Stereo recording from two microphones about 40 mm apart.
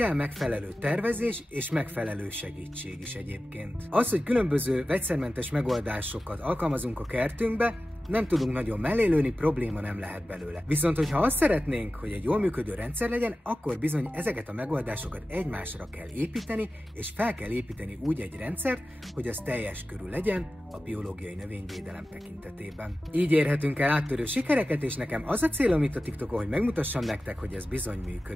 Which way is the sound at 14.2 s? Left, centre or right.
Right.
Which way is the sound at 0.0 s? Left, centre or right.
Right.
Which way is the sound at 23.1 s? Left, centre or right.
Right.